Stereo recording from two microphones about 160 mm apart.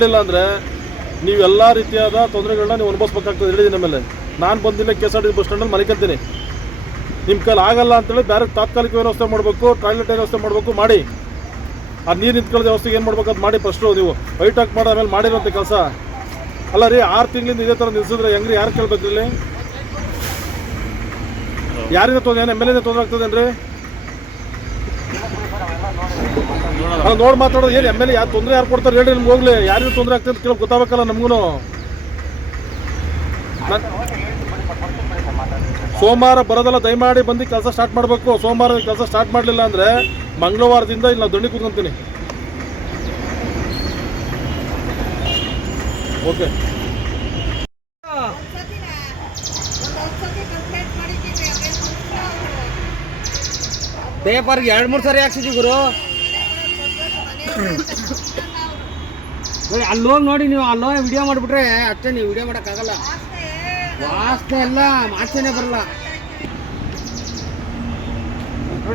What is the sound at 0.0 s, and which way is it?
Speech, 10° right (ahead or behind).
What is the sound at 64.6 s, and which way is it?
Speech, 60° right (ahead or behind).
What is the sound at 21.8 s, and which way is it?
Speech, 15° right (ahead or behind).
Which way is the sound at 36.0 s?
15° right (ahead or behind).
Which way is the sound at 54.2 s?
50° right (ahead or behind).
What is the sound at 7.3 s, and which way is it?
Speech, 15° right (ahead or behind).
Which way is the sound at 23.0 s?
20° right (ahead or behind).